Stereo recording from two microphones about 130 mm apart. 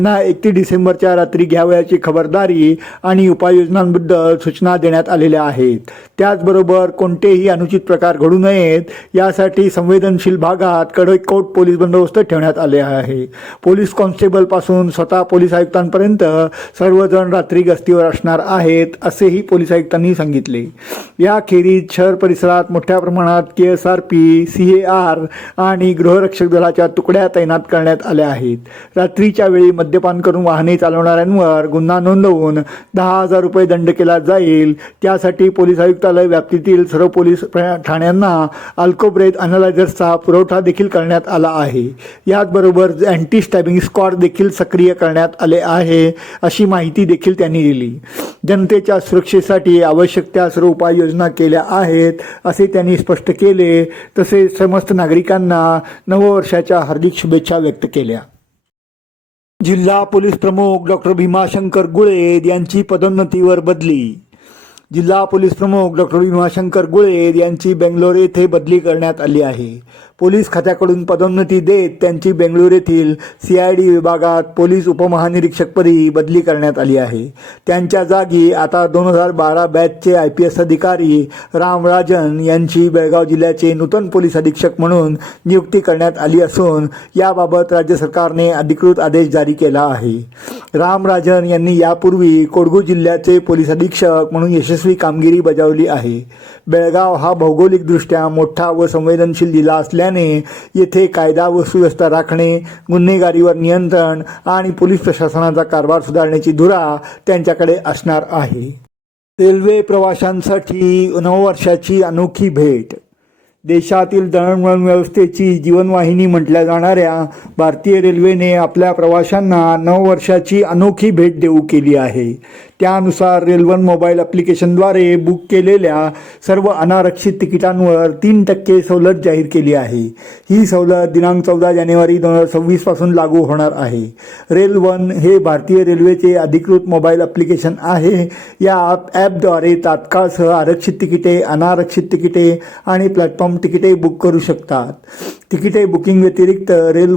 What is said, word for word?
ना एकतीस डिसेंबरच्या रात्री घ्यावयाची खबरदारी आणि उपाययोजनांबद्दल सूचना देण्यात आलेल्या आहेत। त्याचबरोबर कोणतेही अनुचित प्रकार घडू नयेत यासाठी संवेदनशील भागात कडेकोट पोलीस बंदोबस्त ठेवण्यात आले आहे। पोलीस कॉन्स्टेबल पासून स्वतः पोलीस आयुक्तांपर्यंत सर्वजण रात्री गस्तीवर असणार आहेत असेही पोलीस आयुक्तांनी सांगितले। याखेरीज शहर परिसरात मोठ्या प्रमाणात के S R P, C A R आणि गृहरक्षक दलाच्या तुकड्या तैनात करण्यात आल्या आहेत। रात्रीच्या वेळी मद्यपान करून वाहने चालवणाऱ्यांवर गुन्हा नोंदवून दहा हजार रुपये दंड केला जाईल। त्यासाठी पोलीस आयुक्तालय व्याप्तीतील सर्व पोलीस ठाण्यांना अल्कोब्रेथ अनालायझर्सचा पुरवठा देखील करण्यात आला आहे। याचबरोबर अँटी स्टॅबिंग स्क्वॉड देखील सक्रिय करण्यात आले आहे अशी माहिती देखील त्यांनी दिली। जनतेच्या सुरक्षेसाठी आवश्यक त्या सर्व उपाययोजना केल्या आहेत असे त्यांनी स्पष्ट केले। तसेच समस्त नागरिकांना नववर्षाच्या हार्दिक शुभेच्छा व्यक्त केल्या। जिल्हा पोलीस प्रमुख डॉक्टर भीमाशंकर गुळेद यांची पदोन्नतीवर बदली। जिल्हा पोलीस प्रमुख डॉक्टर भीमाशंकर गुळेद यांची बेंगलोर येथे बदली करण्यात आली आहे। पोलीस खात्याकडून पदोन्नती देत त्यांची बेंगळूर येथील सी आय डी विभागात पोलीस उपमहानिरीक्षकपदी बदली करण्यात आली आहे। त्यांच्या जागी आता दोन हजार बारा बॅचचे आय पी एस अधिकारी रामराजन यांची बेळगाव जिल्ह्याचे नूतन पोलीस अधीक्षक म्हणून नियुक्ती करण्यात आली असून याबाबत राज्य सरकारने अधिकृत आदेश जारी केला आहे। रामराजन यांनी यापूर्वी कोडगू जिल्ह्याचे पोलीस अधीक्षक म्हणून यशस्वी कामगिरी बजावली आहे। बेळगाव हा भौगोलिकदृष्ट्या मोठा व संवेदनशील जिल्हा असल्याने येथे कायदा व सुव्यवस्था राखणे, गुन्हेगारीवर नियंत्रण आणि पोलीस प्रशासनाचा कारभार सुधारण्याची धुरा त्यांच्याकडे असणार आहे। रेल्वे प्रवाशांसाठी नववर्षाची अनोखी भेट। देशातील दळणवळण व्यवस्थेची जीवनवाहिनी म्हटल्या जाणाऱ्या भारतीय रेल्वेने आपल्या प्रवाशांना नववर्षाची अनोखी भेट देऊ केली आहे। त्यानुसार रेल्वन मोबाईल ॲप्लिकेशनद्वारे बुक केलेल्या सर्व अनारक्षित तिकिटांवर तीन टक्के सवलत जाहीर केली आहे। ही सवलत दिनांक चौदा जानेवारी दोन हजार सव्वीस पासून लागू होणार आहे। रेलवन हे भारतीय रेल्वेचे अधिकृत मोबाईल ॲप्लिकेशन आहे। या ॲपद्वारे तात्काळसह आरक्षित तिकिटे, अनारक्षित तिकिटे आणि प्लॅटफॉर्म तिकिटे बुक करू शकतात। तिकिटे बुकिंग व्यतिरिक्त रेल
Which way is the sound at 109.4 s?
45° left (ahead or behind).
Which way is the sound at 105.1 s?
25° left (ahead or behind).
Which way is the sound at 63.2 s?
45° left (ahead or behind).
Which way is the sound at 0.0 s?
10° left (ahead or behind).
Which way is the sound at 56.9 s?
35° left (ahead or behind).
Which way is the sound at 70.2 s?
30° left (ahead or behind).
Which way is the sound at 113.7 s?
10° left (ahead or behind).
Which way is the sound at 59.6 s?
50° left (ahead or behind).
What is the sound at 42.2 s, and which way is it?
A man's voice, 5° left (ahead or behind).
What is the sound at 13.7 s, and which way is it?
A man's voice, centre (ahead or behind).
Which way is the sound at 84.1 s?
25° left (ahead or behind).